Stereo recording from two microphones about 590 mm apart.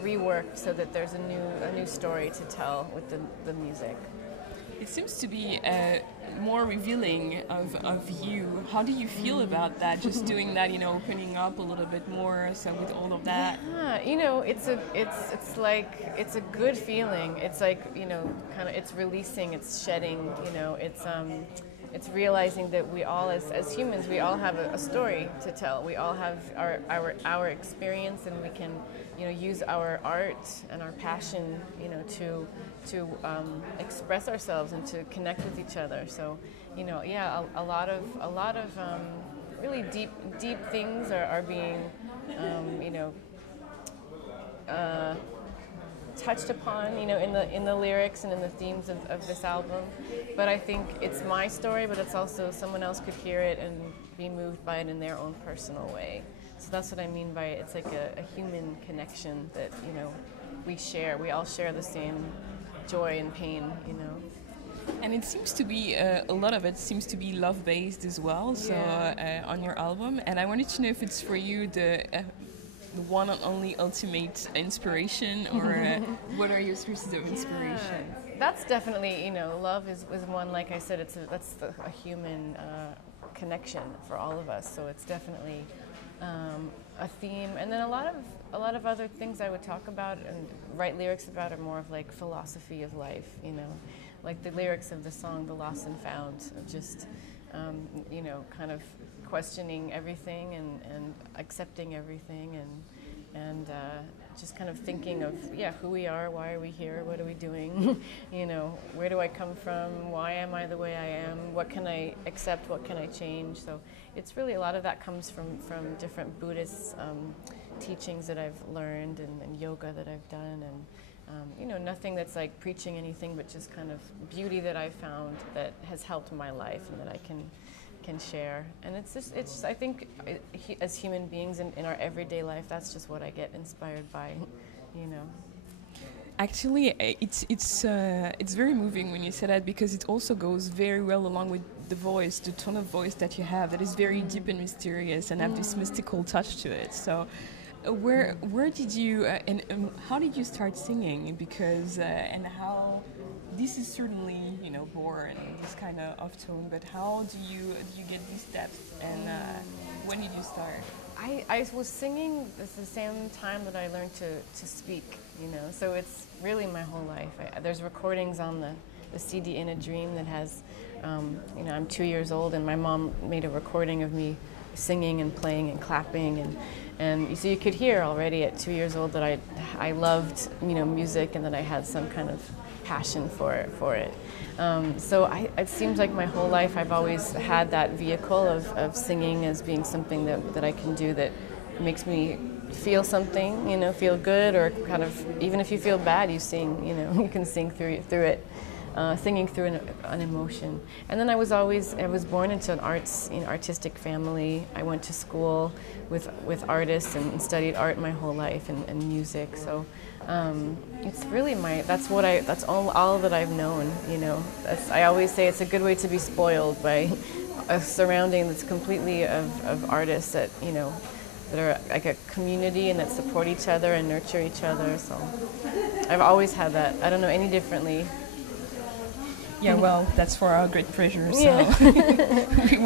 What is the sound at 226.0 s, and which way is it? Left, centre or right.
A woman's voice, left.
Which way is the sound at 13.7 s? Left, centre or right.
Left.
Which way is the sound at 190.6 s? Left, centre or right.
Left.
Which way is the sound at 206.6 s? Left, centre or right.
Left.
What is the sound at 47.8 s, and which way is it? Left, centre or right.
A woman's voice, left.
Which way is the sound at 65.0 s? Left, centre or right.
Right.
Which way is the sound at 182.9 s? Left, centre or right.
Left.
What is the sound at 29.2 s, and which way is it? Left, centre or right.
Speech, left.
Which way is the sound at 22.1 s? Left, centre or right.
Left.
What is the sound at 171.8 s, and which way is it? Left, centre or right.
Speech, left.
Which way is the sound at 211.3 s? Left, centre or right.
Left.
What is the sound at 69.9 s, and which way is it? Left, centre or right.
Speech, right.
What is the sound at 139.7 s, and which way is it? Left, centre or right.
Speech, right.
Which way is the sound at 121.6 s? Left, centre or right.
Left.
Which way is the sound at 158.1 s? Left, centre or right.
Right.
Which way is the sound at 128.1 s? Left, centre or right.
Left.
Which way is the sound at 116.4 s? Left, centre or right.
Left.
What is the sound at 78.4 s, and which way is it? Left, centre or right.
A woman's voice, left.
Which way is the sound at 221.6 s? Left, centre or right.
Left.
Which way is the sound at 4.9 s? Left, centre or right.
Right.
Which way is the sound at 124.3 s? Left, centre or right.
Left.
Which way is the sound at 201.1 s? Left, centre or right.
Left.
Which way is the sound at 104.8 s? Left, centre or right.
Left.